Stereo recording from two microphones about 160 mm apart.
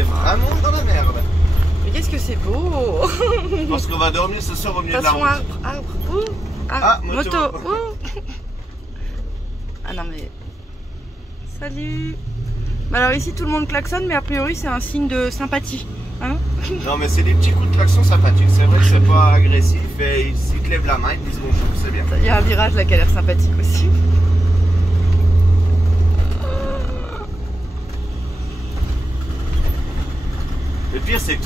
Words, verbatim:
Vraiment dans la merde. Mais qu'est-ce que c'est beau. Je pense qu'on va dormir ce soir au milieu de la route. Arbre, arbre, ouh, ah, moto, moto. Ouh. Ah non mais... Salut. Alors ici tout le monde klaxonne, mais a priori c'est un signe de sympathie. Hein? Non mais c'est des petits coups de klaxon sympathiques, c'est vrai que c'est pas agressif et ils te lèvent la main, ils disent bonjour, c'est bien. Il y a un virage là qui a l'air sympathique aussi. Le pire c'est que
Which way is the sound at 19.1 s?
60° left (ahead or behind).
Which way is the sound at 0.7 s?
40° left (ahead or behind).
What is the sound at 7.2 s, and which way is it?
Speech, centre (ahead or behind).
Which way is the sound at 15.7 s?
5° left (ahead or behind).